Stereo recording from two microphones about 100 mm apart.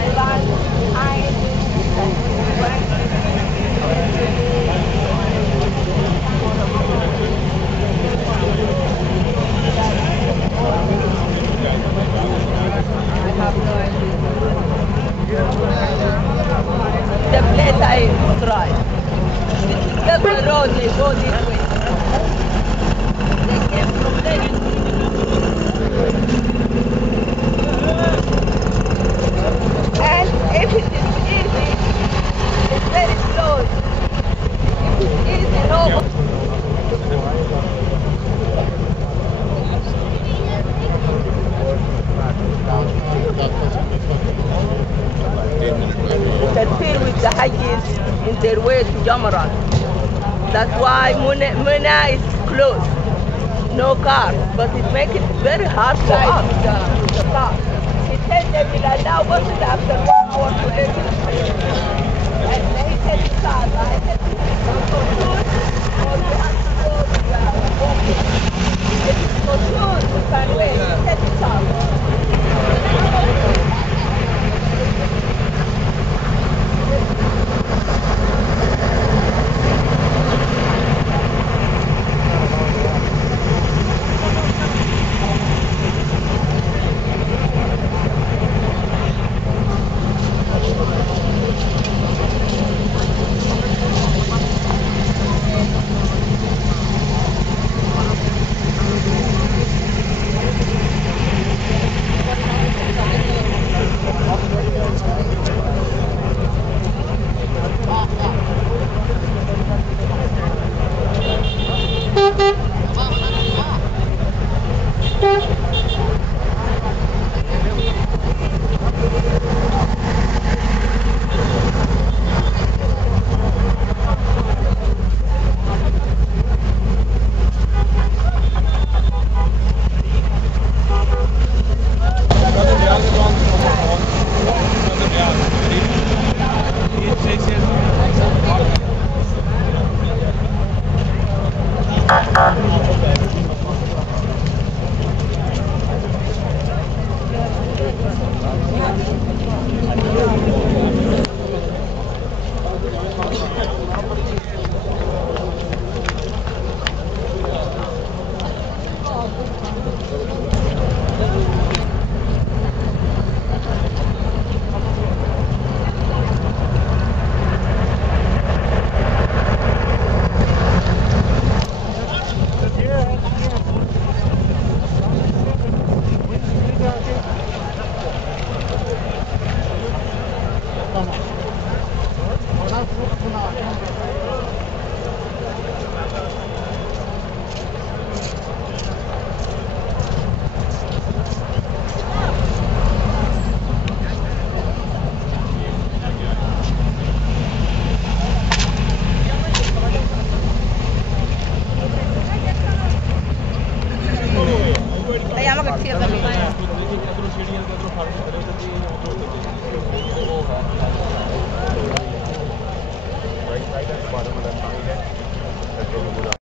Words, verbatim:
The place I try. That's the road they go this way. They came from there. And if it is easy, it's very close. If it's easy, no. Interfere with the Hajis in their way to Jamarat. That's why Muna, Muna is closed. No car, but it makes it very hard for us with the car. He said they will allow us after one hour to live. And they said the car, I said, for food, or we have to go to the walking. If it's for food, we can wait. He said the car. Right side at the bottom of the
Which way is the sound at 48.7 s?
15° left (ahead or behind).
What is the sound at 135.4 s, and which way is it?
Vehicle, 10° right (ahead or behind).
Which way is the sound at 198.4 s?
5° right (ahead or behind).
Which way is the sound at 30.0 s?
30° left (ahead or behind).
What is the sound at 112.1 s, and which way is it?
Vehicle, 5° right (ahead or behind).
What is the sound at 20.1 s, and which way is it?
Vehicle, 15° left (ahead or behind).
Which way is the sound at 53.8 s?
5° left (ahead or behind).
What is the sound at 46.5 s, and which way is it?
Speech, 25° left (ahead or behind).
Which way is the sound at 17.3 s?
15° left (ahead or behind).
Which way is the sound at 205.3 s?
25° right (ahead or behind).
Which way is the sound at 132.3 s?
45° right (ahead or behind).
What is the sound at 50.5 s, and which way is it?
Speech, 10° left (ahead or behind).